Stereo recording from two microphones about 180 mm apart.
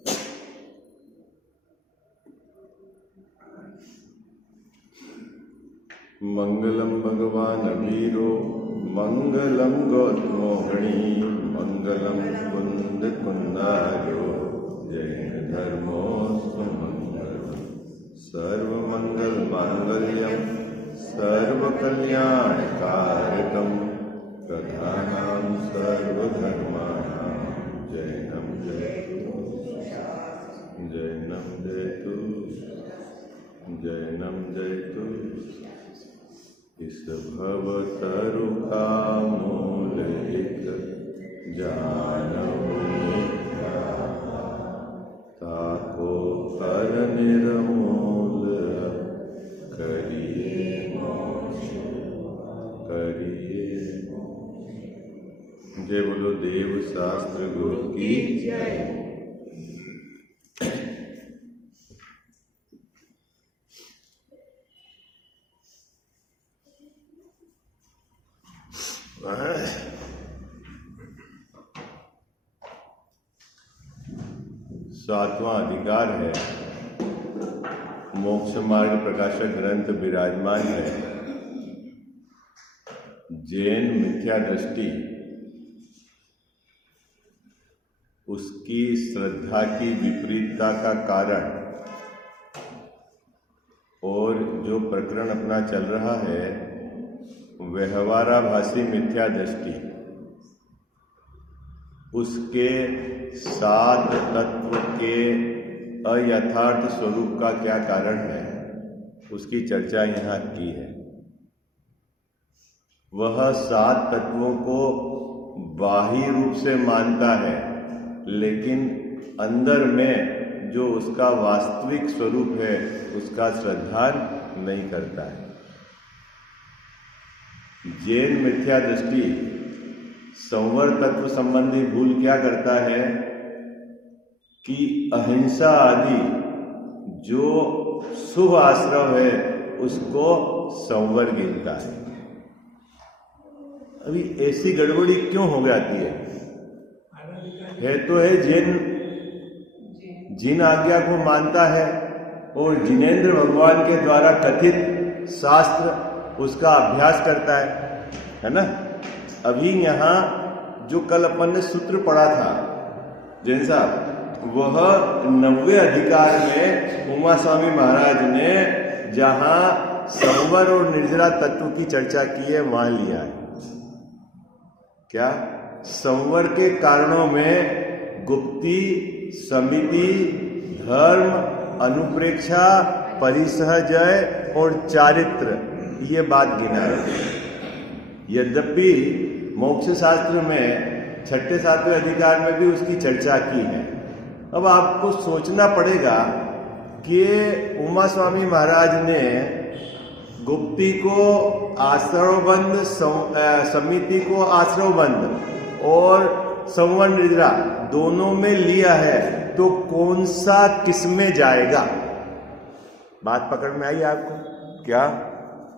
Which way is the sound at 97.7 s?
25° left (ahead or behind).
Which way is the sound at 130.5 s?
30° left (ahead or behind).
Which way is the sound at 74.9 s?
25° left (ahead or behind).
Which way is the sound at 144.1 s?
25° left (ahead or behind).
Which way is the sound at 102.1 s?
25° left (ahead or behind).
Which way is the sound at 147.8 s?
25° left (ahead or behind).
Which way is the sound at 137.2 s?
30° left (ahead or behind).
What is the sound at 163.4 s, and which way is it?
A man's voice, 30° left (ahead or behind).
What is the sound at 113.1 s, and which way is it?
A man's voice, 25° left (ahead or behind).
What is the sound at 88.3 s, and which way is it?
A man's voice, 25° left (ahead or behind).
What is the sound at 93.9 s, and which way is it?
Mantra, 25° left (ahead or behind).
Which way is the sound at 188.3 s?
25° left (ahead or behind).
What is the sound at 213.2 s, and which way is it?
A man's voice, 15° left (ahead or behind).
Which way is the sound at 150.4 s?
25° left (ahead or behind).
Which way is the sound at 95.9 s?
25° left (ahead or behind).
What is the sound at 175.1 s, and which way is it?
A man's voice, 25° left (ahead or behind).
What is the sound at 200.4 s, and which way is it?
Mantra, 25° left (ahead or behind).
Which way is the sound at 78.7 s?
25° left (ahead or behind).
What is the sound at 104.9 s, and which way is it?
A man's voice, 25° left (ahead or behind).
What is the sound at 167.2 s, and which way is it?
A man's voice, 30° left (ahead or behind).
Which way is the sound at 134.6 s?
30° left (ahead or behind).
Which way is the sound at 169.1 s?
25° left (ahead or behind).